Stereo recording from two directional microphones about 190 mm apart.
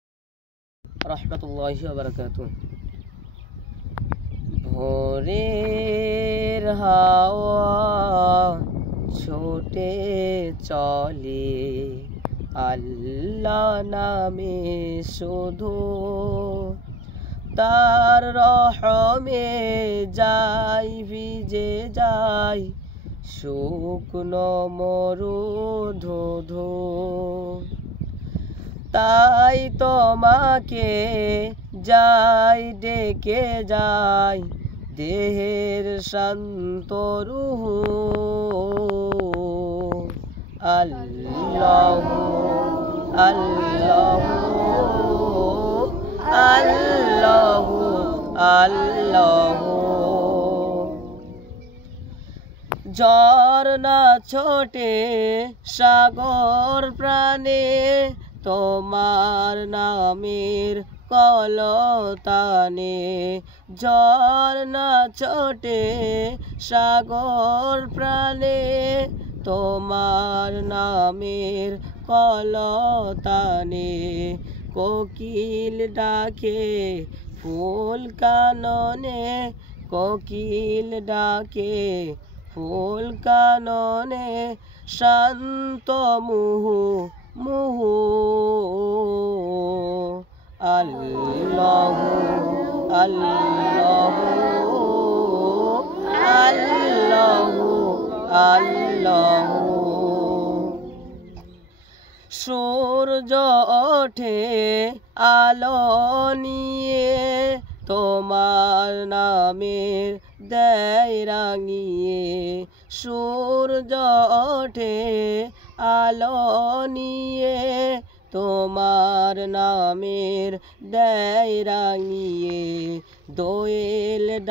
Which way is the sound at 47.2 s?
10° right (ahead or behind).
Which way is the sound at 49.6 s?
20° right (ahead or behind).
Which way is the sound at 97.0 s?
25° right (ahead or behind).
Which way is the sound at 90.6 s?
20° right (ahead or behind).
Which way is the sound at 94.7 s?
20° right (ahead or behind).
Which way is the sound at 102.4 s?
20° right (ahead or behind).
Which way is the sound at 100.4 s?
30° right (ahead or behind).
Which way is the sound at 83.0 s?
20° right (ahead or behind).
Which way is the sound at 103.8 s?
20° right (ahead or behind).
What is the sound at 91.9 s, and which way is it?
Music, 30° right (ahead or behind).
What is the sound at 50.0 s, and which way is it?
Music, 10° right (ahead or behind).